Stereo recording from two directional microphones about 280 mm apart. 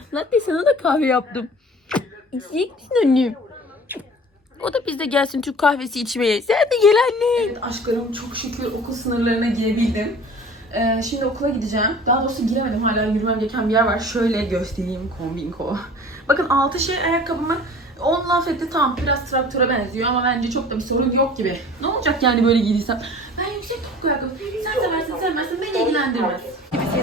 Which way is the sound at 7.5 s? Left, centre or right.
Right.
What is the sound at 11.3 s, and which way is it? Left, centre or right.
A woman's voice, right.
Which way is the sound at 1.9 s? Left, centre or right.
Centre.